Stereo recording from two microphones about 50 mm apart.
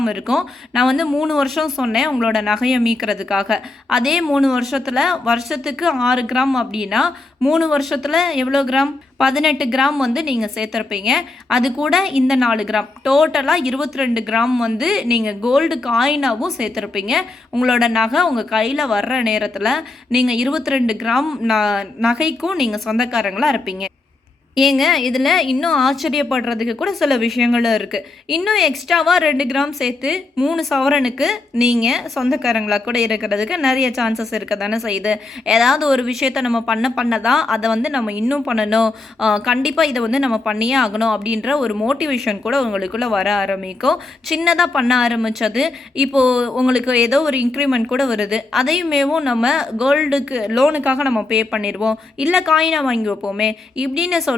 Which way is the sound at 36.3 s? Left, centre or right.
Centre.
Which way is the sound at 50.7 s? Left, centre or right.
Right.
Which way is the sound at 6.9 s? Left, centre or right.
Centre.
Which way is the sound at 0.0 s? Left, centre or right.
Centre.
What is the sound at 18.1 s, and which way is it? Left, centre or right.
A woman's voice, centre.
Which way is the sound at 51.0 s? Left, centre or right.
Centre.